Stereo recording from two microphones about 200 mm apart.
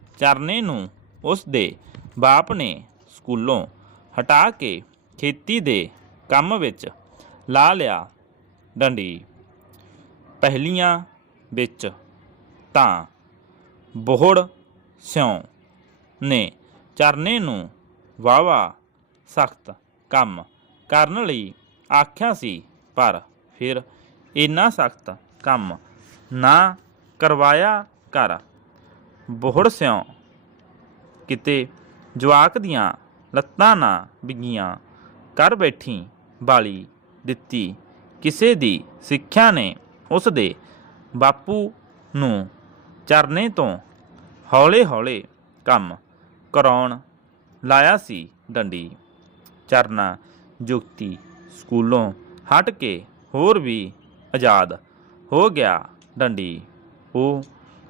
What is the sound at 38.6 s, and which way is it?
A man's voice, 35° right (ahead or behind).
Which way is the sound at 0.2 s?
40° right (ahead or behind).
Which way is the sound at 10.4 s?
40° right (ahead or behind).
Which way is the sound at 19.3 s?
40° right (ahead or behind).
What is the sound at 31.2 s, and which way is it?
A man's voice, 40° right (ahead or behind).